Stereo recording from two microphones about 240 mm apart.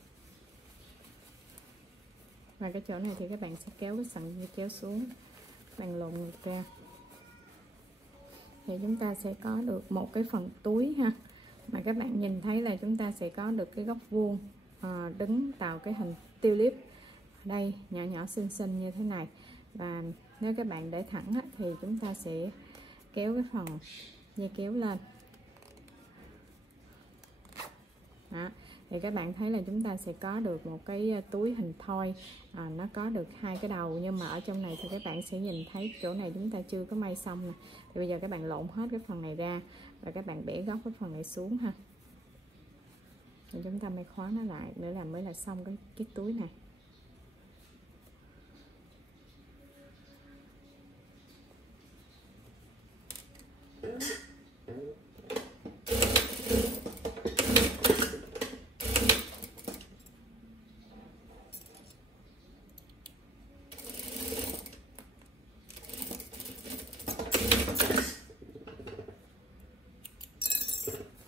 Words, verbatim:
Và cái chỗ này thì các bạn sẽ kéo cái sợi kéo xuống, bạn lộn ngược ra thì chúng ta sẽ có được một cái phần túi ha, mà các bạn nhìn thấy là chúng ta sẽ có được cái góc vuông à, đứng tạo cái hình tulip đây nhỏ nhỏ xinh xinh như thế này. Và nếu các bạn để thẳng á, thì chúng ta sẽ kéo cái phần dây kéo lên đó. Thì các bạn thấy là chúng ta sẽ có được một cái túi hình thoi, à, nó có được hai cái đầu, nhưng mà ở trong này thì các bạn sẽ nhìn thấy chỗ này chúng ta chưa có may xong nè. Thì bây giờ các bạn lộn hết cái phần này ra và các bạn bẻ góc cái phần này xuống ha, thì chúng ta may khóa nó lại nữa là mới là xong cái, cái túi này.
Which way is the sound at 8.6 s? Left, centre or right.
Right.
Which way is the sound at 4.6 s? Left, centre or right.
Centre.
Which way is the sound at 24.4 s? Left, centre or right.
Centre.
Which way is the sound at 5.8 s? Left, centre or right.
Centre.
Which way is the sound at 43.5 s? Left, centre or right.
Right.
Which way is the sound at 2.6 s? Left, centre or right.
Centre.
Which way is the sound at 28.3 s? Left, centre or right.
Centre.